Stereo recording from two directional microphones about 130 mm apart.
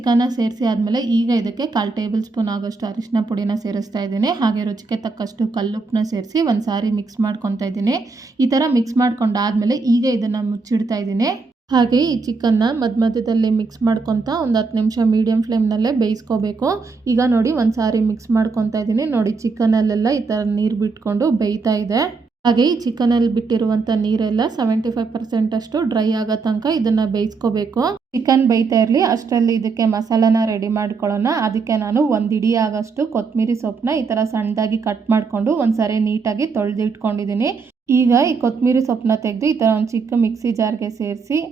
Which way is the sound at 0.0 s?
30° right (ahead or behind).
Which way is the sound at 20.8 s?
20° right (ahead or behind).